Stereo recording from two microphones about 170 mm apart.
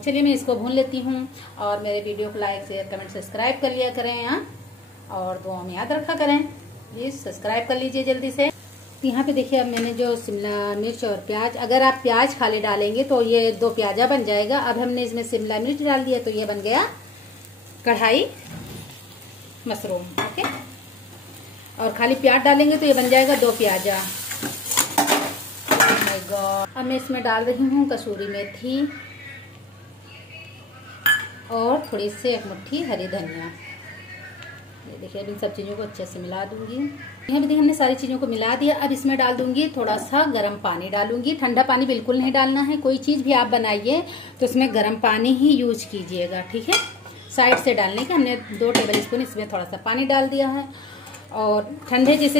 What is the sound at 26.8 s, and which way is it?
A woman's voice, 15° left (ahead or behind).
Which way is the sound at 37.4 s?
30° left (ahead or behind).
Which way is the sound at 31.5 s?
30° left (ahead or behind).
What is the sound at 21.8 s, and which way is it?
Speech, 45° left (ahead or behind).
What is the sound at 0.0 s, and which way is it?
A woman's voice, 40° left (ahead or behind).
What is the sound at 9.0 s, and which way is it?
Speech, 35° left (ahead or behind).